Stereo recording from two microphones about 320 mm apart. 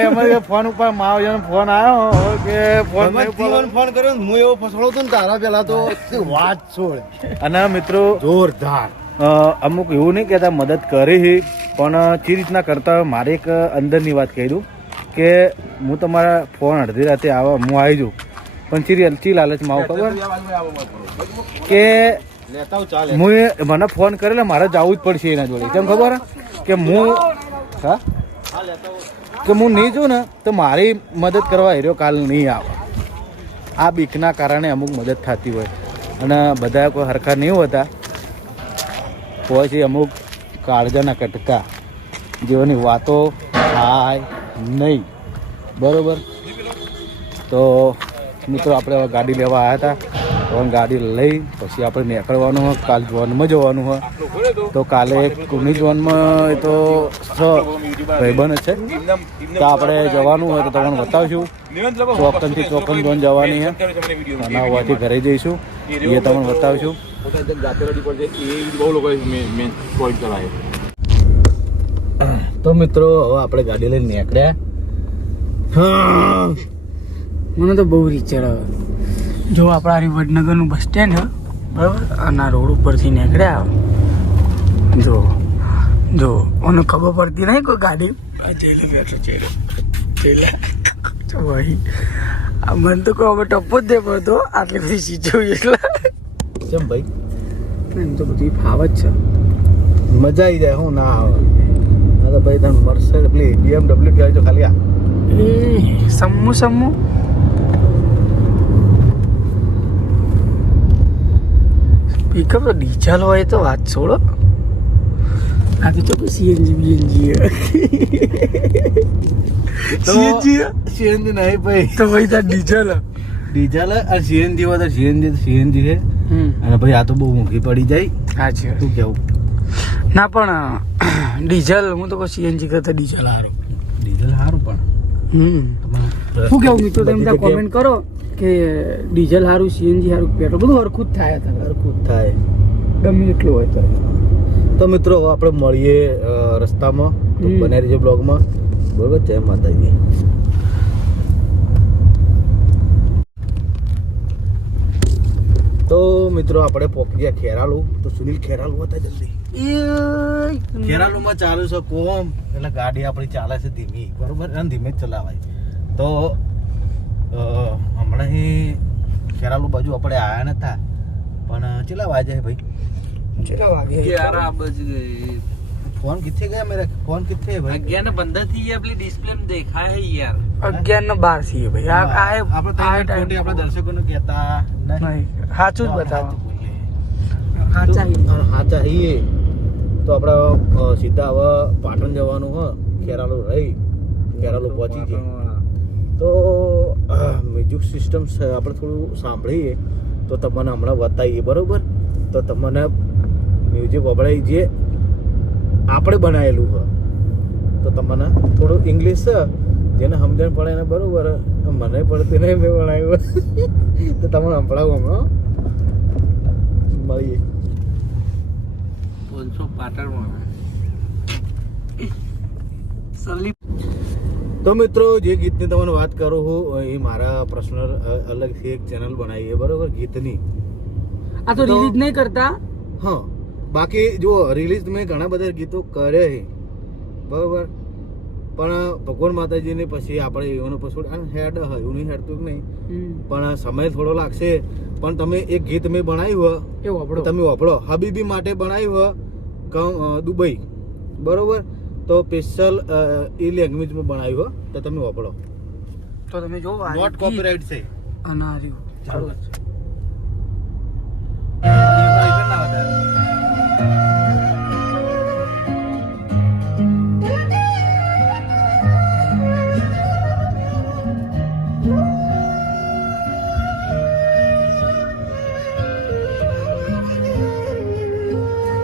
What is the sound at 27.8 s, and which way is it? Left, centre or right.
A man's voice, centre.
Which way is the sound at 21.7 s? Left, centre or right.
Centre.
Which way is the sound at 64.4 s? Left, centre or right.
Right.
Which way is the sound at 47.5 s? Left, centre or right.
Centre.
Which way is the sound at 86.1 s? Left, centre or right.
Centre.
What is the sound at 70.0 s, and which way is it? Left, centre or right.
Speech, centre.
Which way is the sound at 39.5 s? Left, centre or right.
Centre.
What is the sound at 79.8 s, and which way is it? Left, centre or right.
Speech, centre.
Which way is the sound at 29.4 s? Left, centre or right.
Centre.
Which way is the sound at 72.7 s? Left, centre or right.
Right.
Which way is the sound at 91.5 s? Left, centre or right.
Centre.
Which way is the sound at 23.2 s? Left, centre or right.
Centre.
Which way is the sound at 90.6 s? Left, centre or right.
Left.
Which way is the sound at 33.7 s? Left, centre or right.
Centre.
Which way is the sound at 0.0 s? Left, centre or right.
Centre.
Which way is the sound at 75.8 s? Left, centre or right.
Right.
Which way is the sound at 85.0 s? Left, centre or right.
Centre.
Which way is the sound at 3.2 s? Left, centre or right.
Right.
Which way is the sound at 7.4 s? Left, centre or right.
Centre.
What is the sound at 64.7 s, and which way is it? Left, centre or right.
A man's voice, centre.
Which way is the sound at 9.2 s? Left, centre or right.
Centre.